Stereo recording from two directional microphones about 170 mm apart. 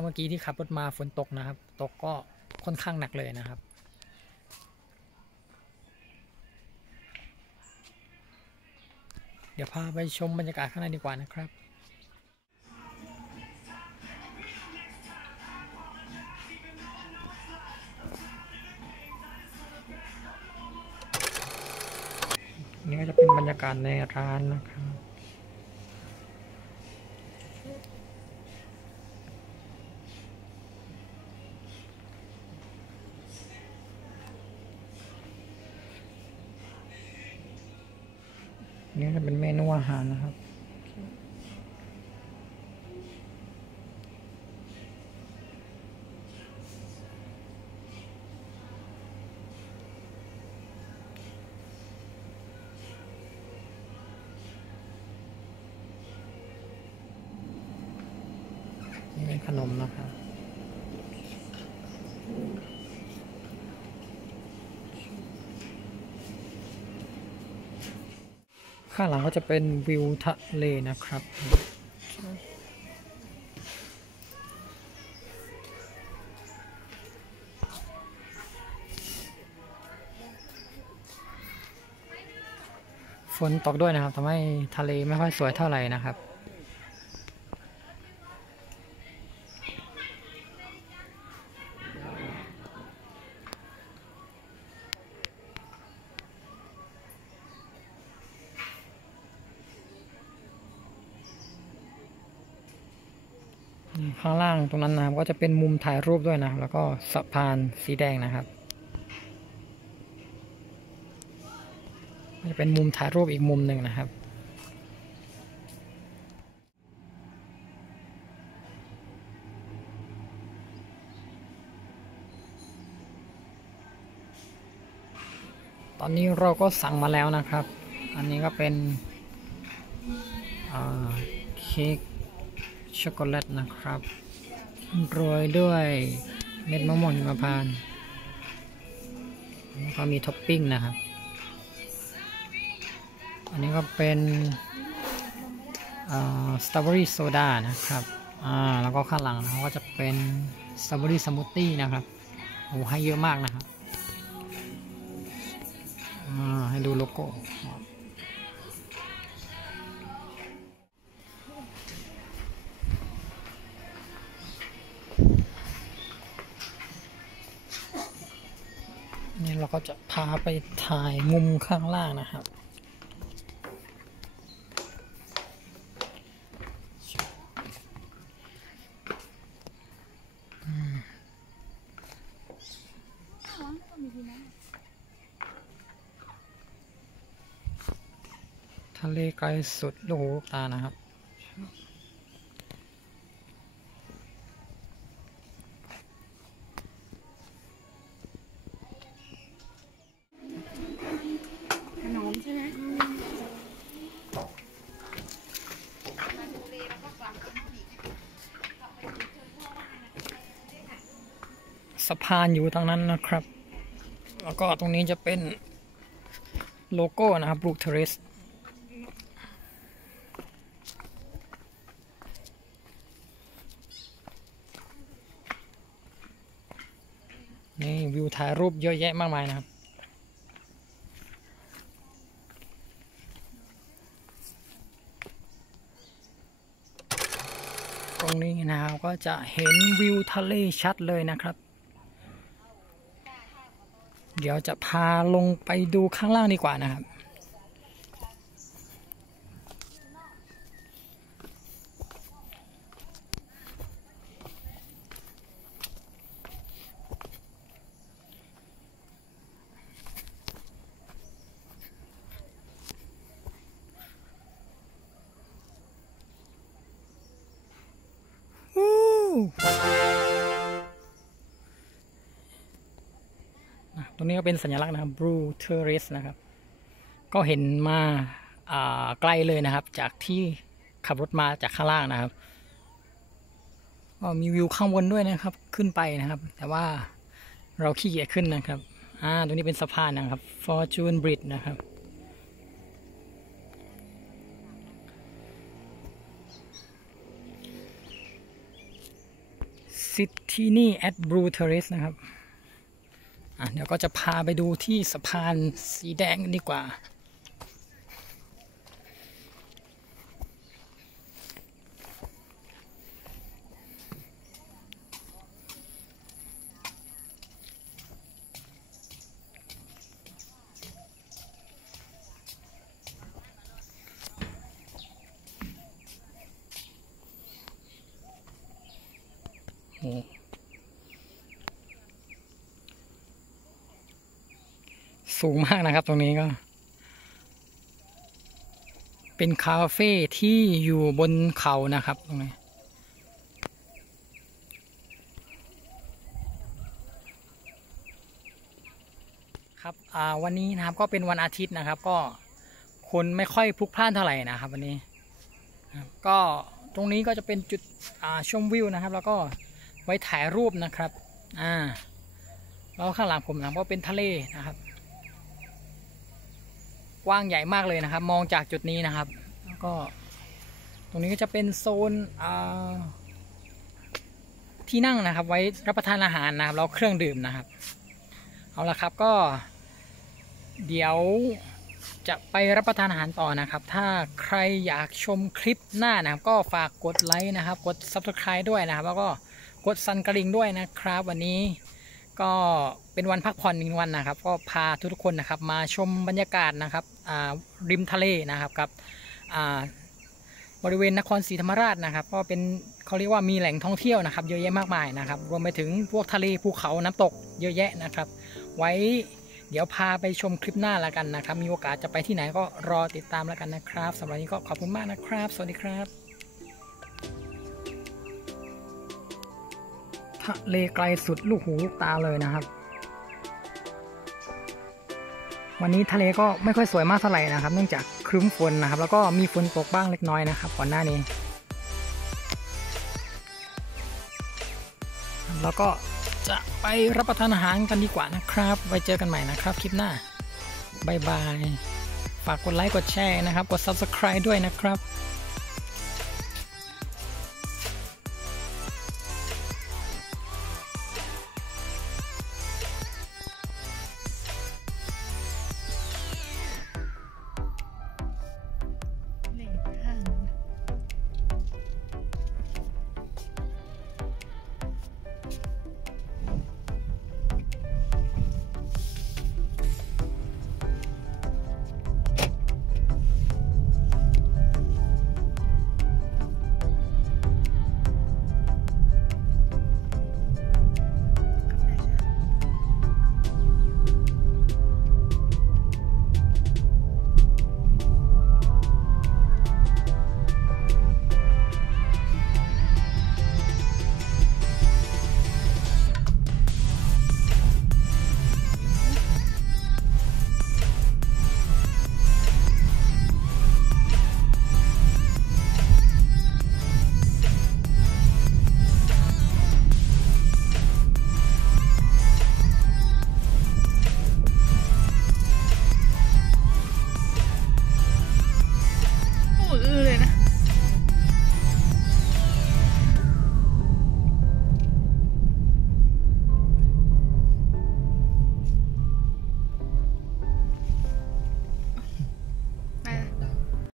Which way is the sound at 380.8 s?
Centre (ahead or behind).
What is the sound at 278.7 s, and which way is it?
Speech, centre (ahead or behind).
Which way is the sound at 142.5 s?
55° right (ahead or behind).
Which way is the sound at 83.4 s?
5° left (ahead or behind).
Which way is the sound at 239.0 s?
5° right (ahead or behind).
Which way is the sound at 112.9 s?
5° left (ahead or behind).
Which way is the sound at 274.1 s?
10° left (ahead or behind).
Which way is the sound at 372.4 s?
20° right (ahead or behind).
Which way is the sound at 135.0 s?
15° left (ahead or behind).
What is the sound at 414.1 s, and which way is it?
Speech, 20° right (ahead or behind).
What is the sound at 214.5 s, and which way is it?
Speech, 5° right (ahead or behind).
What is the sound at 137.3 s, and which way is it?
Speech, 5° left (ahead or behind).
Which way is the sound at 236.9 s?
Centre (ahead or behind).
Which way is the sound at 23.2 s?
Centre (ahead or behind).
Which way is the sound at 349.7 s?
Centre (ahead or behind).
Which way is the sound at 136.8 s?
20° left (ahead or behind).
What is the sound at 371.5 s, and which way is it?
Speech, 15° right (ahead or behind).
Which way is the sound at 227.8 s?
Centre (ahead or behind).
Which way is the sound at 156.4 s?
5° left (ahead or behind).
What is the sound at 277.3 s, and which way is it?
Speech, 5° left (ahead or behind).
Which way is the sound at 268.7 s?
10° right (ahead or behind).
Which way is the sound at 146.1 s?
15° left (ahead or behind).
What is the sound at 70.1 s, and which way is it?
Speech, centre (ahead or behind).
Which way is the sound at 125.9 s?
Centre (ahead or behind).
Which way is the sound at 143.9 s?
Centre (ahead or behind).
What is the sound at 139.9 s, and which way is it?
Speech, 5° left (ahead or behind).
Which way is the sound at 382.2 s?
5° left (ahead or behind).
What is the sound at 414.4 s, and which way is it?
Speech, centre (ahead or behind).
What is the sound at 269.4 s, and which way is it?
Music, centre (ahead or behind).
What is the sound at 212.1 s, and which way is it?
Speech, 15° right (ahead or behind).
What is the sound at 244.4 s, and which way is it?
Speech, 5° right (ahead or behind).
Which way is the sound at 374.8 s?
Centre (ahead or behind).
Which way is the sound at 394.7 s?
Centre (ahead or behind).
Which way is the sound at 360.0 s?
Centre (ahead or behind).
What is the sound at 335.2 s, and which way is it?
Speech, 5° right (ahead or behind).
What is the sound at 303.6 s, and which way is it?
Speech, 5° right (ahead or behind).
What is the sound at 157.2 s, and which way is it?
Speech, 20° left (ahead or behind).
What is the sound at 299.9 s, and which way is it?
Speech, 5° right (ahead or behind).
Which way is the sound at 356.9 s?
5° right (ahead or behind).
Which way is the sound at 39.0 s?
Centre (ahead or behind).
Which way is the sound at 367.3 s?
5° right (ahead or behind).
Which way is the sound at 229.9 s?
50° left (ahead or behind).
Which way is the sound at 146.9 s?
5° right (ahead or behind).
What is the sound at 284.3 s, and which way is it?
Speech, 5° left (ahead or behind).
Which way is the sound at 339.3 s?
Centre (ahead or behind).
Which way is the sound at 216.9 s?
Centre (ahead or behind).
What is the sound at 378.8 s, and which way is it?
Speech, centre (ahead or behind).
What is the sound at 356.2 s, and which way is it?
Speech, 5° left (ahead or behind).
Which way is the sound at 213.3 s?
5° right (ahead or behind).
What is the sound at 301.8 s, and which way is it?
Speech, 5° right (ahead or behind).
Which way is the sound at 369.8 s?
15° right (ahead or behind).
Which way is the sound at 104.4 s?
10° right (ahead or behind).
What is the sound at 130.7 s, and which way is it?
Music, 10° left (ahead or behind).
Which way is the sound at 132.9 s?
Centre (ahead or behind).